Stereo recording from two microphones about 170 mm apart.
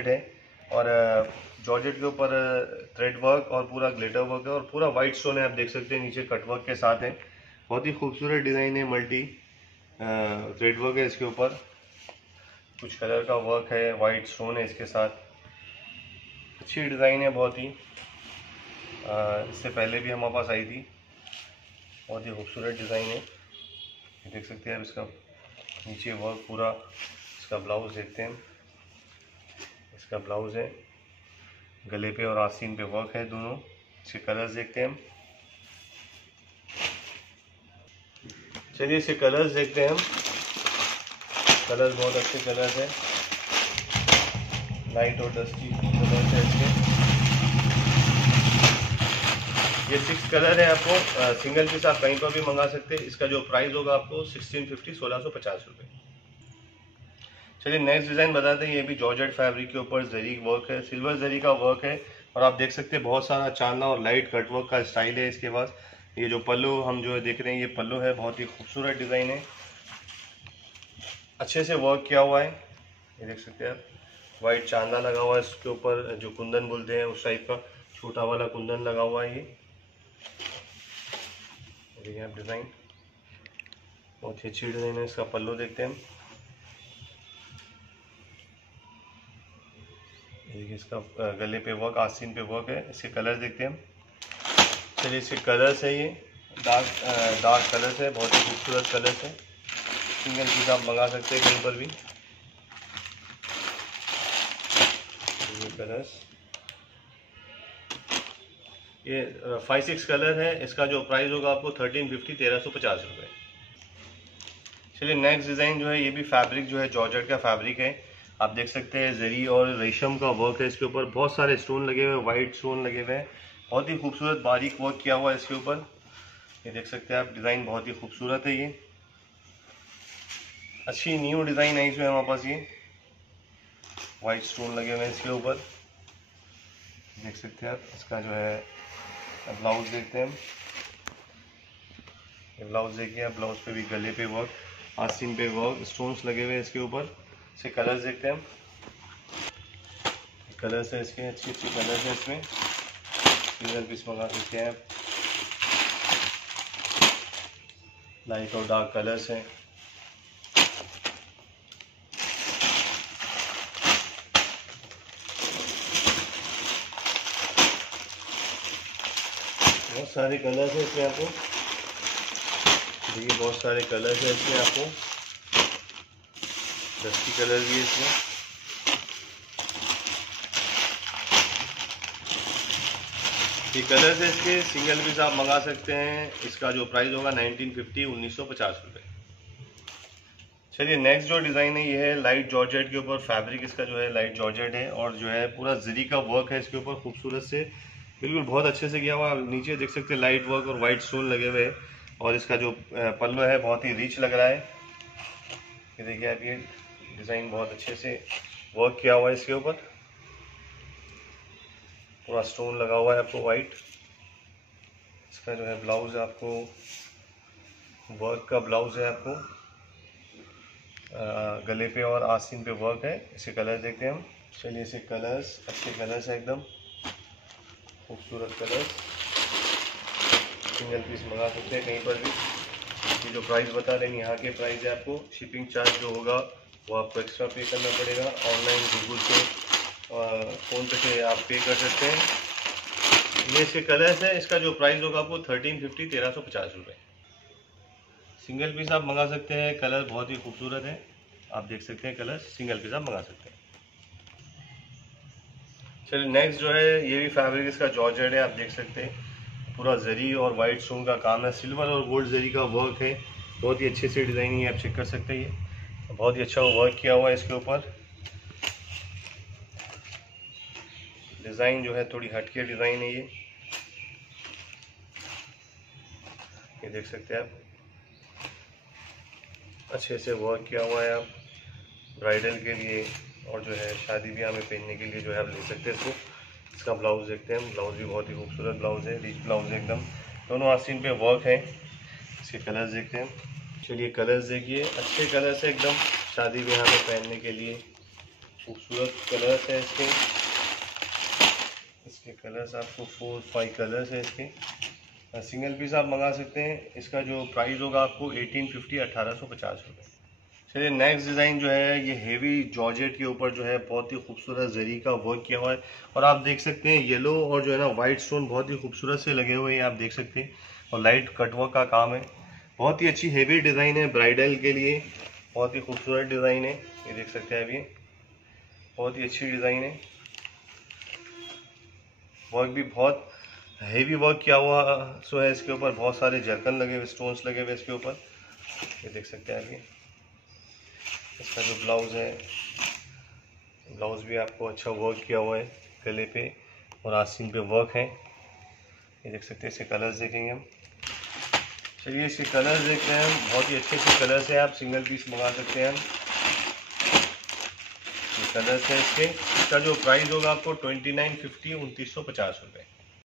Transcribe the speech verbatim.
है और जॉर्जेट के ऊपर थ्रेड वर्क और पूरा ग्लिटर वर्क है और पूरा वाइट स्टोन है, आप देख सकते हैं नीचे कट वर्क के साथ है। बहुत ही खूबसूरत डिज़ाइन है, मल्टी थ्रेड वर्क है इसके ऊपर, कुछ कलर का वर्क है, वाइट स्टोन है इसके साथ, अच्छी डिज़ाइन है बहुत ही। इससे पहले भी हमारे पास आई थी, बहुत ही खूबसूरत डिज़ाइन है, देख सकते हैं आप इसका नीचे वर्क पूरा। इसका ब्लाउज़ देखते हैं, इसका ब्लाउज़ है, गले पे और आस्तीन पे वर्क है दोनों। इसके कलर्स देखते हैं हम, चलिए इसके कलर्स देखते हैं हम। कलर्स बहुत अच्छे कलर्स हैं, लाइट और डस्टी कलर्स है इसके। ये सिक्स कलर है, आपको सिंगल पीस आप कहीं पर भी मंगा सकते हैं। इसका जो प्राइस होगा आपको सिक्सटीन फिफ्टी सोलह सौ पचास रुपये। चलिए नेक्स्ट डिज़ाइन बताते हैं। ये भी जॉर्जेट फैब्रिक के ऊपर जरी वर्क है, सिल्वर जरी का वर्क है और आप देख सकते हैं बहुत सारा चांदना और लाइट कटवर्क का स्टाइल है इसके पास। ये जो पल्लू हम जो देख रहे हैं, ये पल्लू है, बहुत ही खूबसूरत डिज़ाइन है, अच्छे से वर्क किया हुआ है। ये देख सकते हैं आप, वाइट चांदा लगा हुआ है इसके ऊपर, जो कुंदन बोलते हैं उस टाइप का छोटा वाला कुंदन लगा हुआ है। ये देखिए आप डिज़ाइन, बहुत ही अच्छी डिज़ाइन है। इसका पल्लू देखते हैं हम, देखिए इसका गले पे वर्क, आस्तीन पे वर्क है। इसके कलर देखते हैं हम। चलिए इसके कलर्स है, ये डार्क डार्क कलर्स है, बहुत ही खूबसूरत कलर्स है। सिंगल पीस आप मंगा सकते हैं कहीं पर भी। ये कलर्स, ये फाइव सिक्स कलर है। इसका जो प्राइस होगा आपको थर्टीन फिफ्टी तेरह सौ पचास रुपये। चलिए नेक्स्ट डिज़ाइन जो है, ये भी फैब्रिक जो है जॉर्जेट का फैब्रिक है। आप देख सकते हैं जरी और रेशम का वर्क है इसके ऊपर, बहुत सारे स्टोन लगे हुए हैं, वाइट स्टोन लगे हुए हैं, बहुत ही खूबसूरत बारीक वर्क किया हुआ है इसके ऊपर। ये देख सकते हैं आप, डिज़ाइन बहुत ही खूबसूरत है। ये अच्छी न्यू डिज़ाइन आई जो है हमारे पास, ये वाइट स्टोन लगे हुए हैं इसके ऊपर, देख सकते हैं आप। इसका जो है ब्लाउज देखते हैं हम, ये ब्लाउज देखिए आप, ब्लाउज पे भी गले पे वर्क, आस्तीन पे वर्क, स्टोन्स लगे हुए हैं इसके ऊपर। इसके कलर्स देखते हैं हम, कलर्स है इसके, अच्छी अच्छी कलर्स है इसमें, सिंगल पीस मंगा सकते हैं। लाइट और डार्क कलर्स हैं। बहुत सारे कलर्स हैं इसमें आपको, देखिए बहुत सारे कलर्स हैं इसमें आपको, डस्टी कलर भी है इसमें। ये कलर्स है इसके, सिंगल पीस आप मंगा सकते हैं। इसका जो प्राइस होगा नाइनटीन फिफ्टी उन्नीस सौ पचास रुपये। चलिए नेक्स्ट जो डिज़ाइन है ये है लाइट जॉर्जेट के ऊपर, फैब्रिक इसका जो है लाइट जॉर्जेट है और जो है पूरा जरी का वर्क है इसके ऊपर खूबसूरत से, बिल्कुल बहुत अच्छे से किया हुआ। आप नीचे देख सकते हैं लाइट वर्क और वाइट स्टोन लगे हुए और इसका जो पल्लू है बहुत ही रिच लग रहा है। ये देखिए आप, ये डिज़ाइन बहुत अच्छे से वर्क किया हुआ है इसके ऊपर, पूरा स्टोन लगा हुआ है आपको वाइट। इसका जो है ब्लाउज आपको वर्क का ब्लाउज है, आपको आ, गले पे और आस्तीन पे वर्क है। इसे कलर देखते हैं हम। चलिए इसे कलर्स, अच्छे कलर्स है एकदम खूबसूरत कलर्स, सिंगल पीस मंगा सकते हैं कहीं पर भी। ये जो प्राइस बता रहे हैं यहाँ के प्राइस है, आपको शिपिंग चार्ज जो होगा वो आपको एक्स्ट्रा पे करना पड़ेगा। ऑनलाइन गूगल पे फ़ोन पे से आप पे कर सकते हैं। ये इसके कलर्स है, इसका जो प्राइस होगा आपको थर्टीन फिफ्टी तेरह सौ पचास रुपये। सिंगल पीस आप मंगा सकते हैं, कलर बहुत ही खूबसूरत है, आप देख सकते हैं कलर, सिंगल पीस आप मंगा सकते हैं। चलिए नेक्स्ट जो है ये भी फैब्रिक इसका जॉर्जेट है, आप देख सकते हैं पूरा जरी और वाइट स्टोन का काम है, सिल्वर और गोल्ड जरी का वर्क है, बहुत ही अच्छे से डिज़ाइन है, आप चेक कर सकते हैं। ये बहुत ही अच्छा वर्क किया हुआ है इसके ऊपर। डिज़ाइन जो है थोड़ी हटके डिज़ाइन है, ये ये देख सकते हैं आप, अच्छे से वर्क किया हुआ है। आप ब्राइडल के लिए और जो है शादी ब्याह में पहनने के लिए जो है आप ले सकते हैं इसको। इसका ब्लाउज देखते हैं हम, ब्लाउज भी बहुत ही खूबसूरत ब्लाउज है, रिच ब्लाउज है एकदम, दोनों आस्तीन पे वर्क है। इसके कलर्स देखते हैं। चलिए कलर्स देखिए, अच्छे कलर्स है एकदम, शादी ब्याह में पहनने के लिए खूबसूरत कलर्स है इसके। इसके कलर्स आपको फोर फाइव कलर्स है इसके। सिंगल पीस आप मंगा सकते हैं। इसका जो प्राइस होगा आपको एटीन फिफ्टी अठारह सौ पचास रुपये। चलिए नेक्स्ट डिज़ाइन जो है ये हेवी जॉर्जेट के ऊपर जो है बहुत ही खूबसूरत जरी का वर्क किया हुआ है और आप देख सकते हैं येलो और जो है ना वाइट स्टोन बहुत ही खूबसूरत से लगे हुए हैं, आप देख सकते हैं, और लाइट कटवर्क का काम है। बहुत ही अच्छी हेवी डिज़ाइन है, ब्राइडल के लिए बहुत ही खूबसूरत डिज़ाइन है, ये देख सकते हैं अभी, बहुत ही अच्छी डिज़ाइन है। वर्क भी बहुत हेवी वर्क किया हुआ सो है इसके ऊपर, बहुत सारे जर्कन लगे हुए, स्टोन्स लगे हुए इसके ऊपर, ये देख सकते हैं अभी। इसका जो ब्लाउज है, ब्लाउज भी आपको अच्छा वर्क किया हुआ है, गले पे और आस्तीन पे वर्क है, ये देख सकते हैं। इसके कलर्स देखेंगे हम। चलिए इसके कलर्स देखते हैं हम, बहुत ही अच्छे से कलर्स है, आप सिंगल पीस मंगा सकते हैं हम। ये कलर्स है इसके। इसका जो प्राइस होगा आपको ट्वेंटी नाइन फिफ्टी उनतीस सौ पचास रुपये।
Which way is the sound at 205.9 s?
15° left (ahead or behind).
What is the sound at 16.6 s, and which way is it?
A man's voice, 10° left (ahead or behind).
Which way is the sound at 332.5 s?
15° left (ahead or behind).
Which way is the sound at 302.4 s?
15° left (ahead or behind).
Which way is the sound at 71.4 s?
15° left (ahead or behind).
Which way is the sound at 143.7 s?
5° left (ahead or behind).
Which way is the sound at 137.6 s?
20° left (ahead or behind).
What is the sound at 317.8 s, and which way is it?
A man's voice, 20° left (ahead or behind).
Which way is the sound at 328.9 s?
15° left (ahead or behind).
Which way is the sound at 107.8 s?
15° left (ahead or behind).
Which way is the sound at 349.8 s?
15° left (ahead or behind).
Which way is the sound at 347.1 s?
30° left (ahead or behind).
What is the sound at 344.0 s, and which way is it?
Speech, 15° left (ahead or behind).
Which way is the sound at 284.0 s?
10° left (ahead or behind).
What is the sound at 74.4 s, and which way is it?
Speech, 20° left (ahead or behind).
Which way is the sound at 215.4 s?
15° left (ahead or behind).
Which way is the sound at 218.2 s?
15° left (ahead or behind).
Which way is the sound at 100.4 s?
20° left (ahead or behind).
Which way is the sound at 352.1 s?
20° left (ahead or behind).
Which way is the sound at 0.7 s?
15° left (ahead or behind).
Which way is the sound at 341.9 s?
15° left (ahead or behind).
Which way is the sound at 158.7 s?
30° left (ahead or behind).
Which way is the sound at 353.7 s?
15° left (ahead or behind).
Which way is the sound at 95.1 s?
10° left (ahead or behind).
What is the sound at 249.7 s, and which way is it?
A man's voice, 30° left (ahead or behind).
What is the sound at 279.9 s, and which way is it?
Speech, 15° left (ahead or behind).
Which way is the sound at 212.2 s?
15° left (ahead or behind).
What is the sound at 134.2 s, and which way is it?
A man's voice, 15° left (ahead or behind).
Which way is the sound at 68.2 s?
20° left (ahead or behind).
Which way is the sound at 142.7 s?
15° left (ahead or behind).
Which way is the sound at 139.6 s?
25° left (ahead or behind).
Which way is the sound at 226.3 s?
20° left (ahead or behind).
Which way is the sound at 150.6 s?
15° left (ahead or behind).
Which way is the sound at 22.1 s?
15° left (ahead or behind).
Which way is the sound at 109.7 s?
10° left (ahead or behind).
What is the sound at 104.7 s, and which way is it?
Coin, 20° left (ahead or behind).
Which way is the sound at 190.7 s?
15° left (ahead or behind).